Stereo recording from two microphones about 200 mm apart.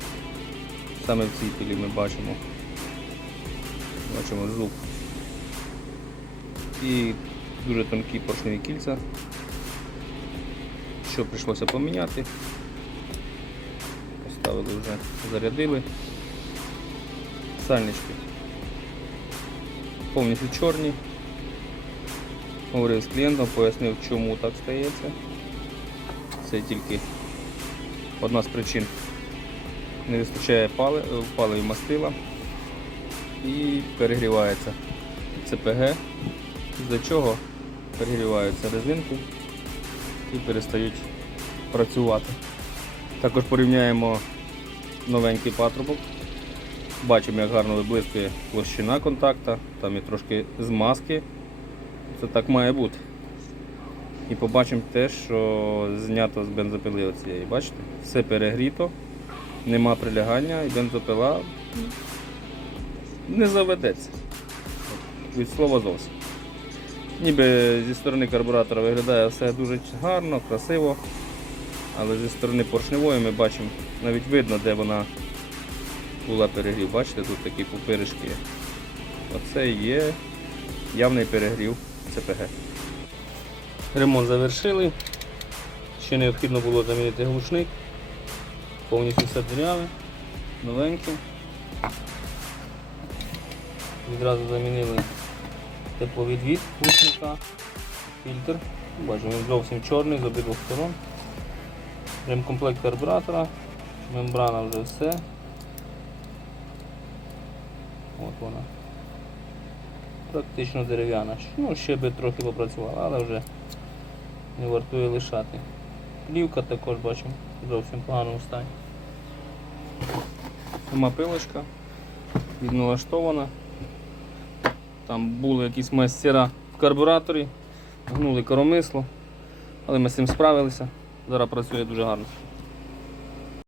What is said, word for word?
Саме в цій пилі ми бачимо, бачимо зуб і дуже тонкі поршневі кільця, що прийшлося поміняти. Поставили вже, зарядили. Сальнички повністю чорні. Говорив з клієнтом, пояснив, чому так стається. Це тільки одна з причин. Не вистачає палива мастила і перегрівається це пе ге, з-за чого перегріваються резинки і перестають працювати. Також порівняємо новенький патрубок. Бачимо, як гарно виблискує площина контакта, там є трошки змазки. Це так має бути. І побачимо те, що знято з бензопили оцієї. Бачите? Все перегріто, нема прилягання і бензопила не заведеться. Від слова зовсім. Ніби зі сторони карбуратора виглядає все дуже гарно, красиво, але зі сторони поршневої ми бачимо, навіть видно, де вона була перегрів. Бачите, тут такі пупиришки. Оце є явний перегрів це пе ге. Ремонт завершили. Ще необхідно було замінити глушник. Повністю все діряве, новеньке. Відразу замінили тепловідвід глушника, фільтр. Бачимо, він зовсім чорний з обидвох сторон. Ремкомплект карбуратора, мембрана вже все. От вона. Практично дерев'яна. Ну, ще би трохи попрацювала, але вже не вартує лишати. Плівка також бачимо в зовсім поганому стані. Сама пилочка відналаштована. Там були якісь майстера в карбураторі, гнули коромисло, але ми з цим справилися. Зараз працює дуже гарно.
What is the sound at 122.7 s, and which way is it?
Speech, 5° right (ahead or behind).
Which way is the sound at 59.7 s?
15° right (ahead or behind).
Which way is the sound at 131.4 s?
Centre (ahead or behind).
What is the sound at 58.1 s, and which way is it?
Speech, 15° right (ahead or behind).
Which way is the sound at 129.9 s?
Centre (ahead or behind).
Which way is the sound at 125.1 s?
10° right (ahead or behind).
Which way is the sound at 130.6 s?
15° right (ahead or behind).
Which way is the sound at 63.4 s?
15° right (ahead or behind).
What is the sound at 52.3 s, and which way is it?
Speech, 15° right (ahead or behind).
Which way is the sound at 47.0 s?
10° right (ahead or behind).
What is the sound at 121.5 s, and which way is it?
Speech, 10° right (ahead or behind).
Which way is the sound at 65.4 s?
15° right (ahead or behind).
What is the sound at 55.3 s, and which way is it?
Speech, 15° right (ahead or behind).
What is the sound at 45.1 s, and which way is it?
Speech, 15° right (ahead or behind).